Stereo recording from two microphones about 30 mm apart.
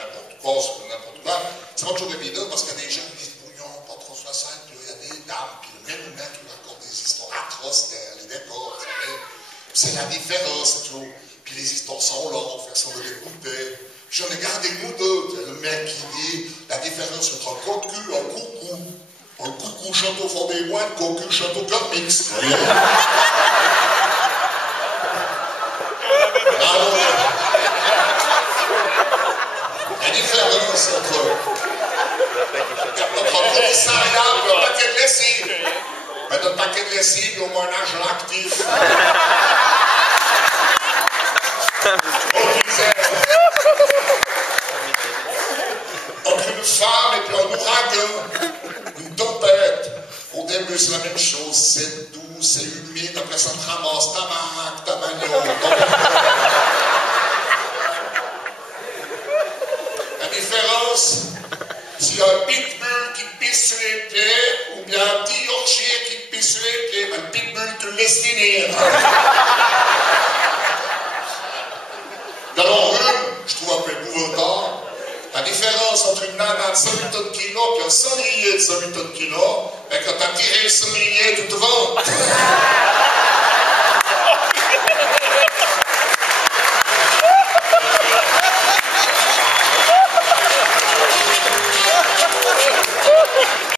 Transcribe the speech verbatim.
n'importe quoi, c'est n'importe quoi. C'est pas toujours évident parce qu'il y a des gens qui disent bouillon, pas trop soixante, il y a des dames, puis le même moment, tu racontes des histoires atroces, les décors, c'est la différence, tu vois. Puis les histoires sont longues, façon de l'écouter. Puis j'en ai gardé nous deux, le mec qui dit la différence entre un cocu et un coucou. Un coucou château fond des moines, cocu château cœur mix. Alors, la différence entre notre commissariat et un paquet de lessive. Mais notre paquet de lessive, il y a au moins un âge actif. Entre une femme et puis un ouragan, une tempête. Au début, c'est la même chose. C'est doux, c'est humide. Après, ça te ramasse. Tamac, tamagnon. La différence, s'il y a un pitbull qui te pisse sur les pieds ou bien un petit Yorkshire qui te pisse sur les pieds, ben, le pitbull te laisse finir. Alors, une, je trouve un peu épouvantable. La différence entre une nana de cent mille tonnes de kilos et un cendrier de cent mille tonnes de kilos, ben quand t'as tiré le cendrier, tu te vends.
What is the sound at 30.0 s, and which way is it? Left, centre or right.
Chatter, centre.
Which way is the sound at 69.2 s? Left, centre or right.
Centre.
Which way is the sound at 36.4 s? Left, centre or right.
Centre.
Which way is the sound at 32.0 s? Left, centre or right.
Centre.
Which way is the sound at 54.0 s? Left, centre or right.
Centre.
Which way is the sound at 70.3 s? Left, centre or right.
Centre.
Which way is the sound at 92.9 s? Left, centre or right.
Centre.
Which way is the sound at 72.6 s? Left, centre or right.
Centre.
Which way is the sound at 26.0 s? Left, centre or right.
Left.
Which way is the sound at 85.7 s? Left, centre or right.
Centre.